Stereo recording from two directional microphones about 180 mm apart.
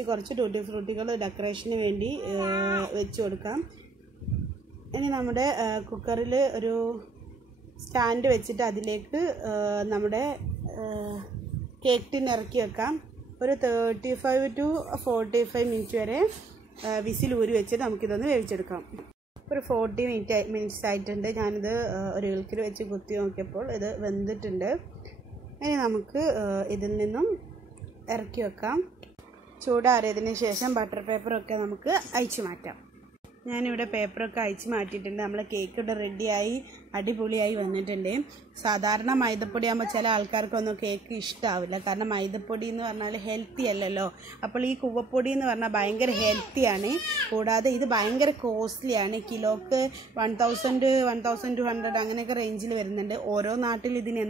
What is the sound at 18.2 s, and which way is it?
A woman's voice, 15° right (ahead or behind).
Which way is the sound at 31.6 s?
15° right (ahead or behind).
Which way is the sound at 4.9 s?
25° right (ahead or behind).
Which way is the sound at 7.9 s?
20° right (ahead or behind).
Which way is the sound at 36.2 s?
20° right (ahead or behind).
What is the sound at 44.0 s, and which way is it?
A woman's voice, 10° right (ahead or behind).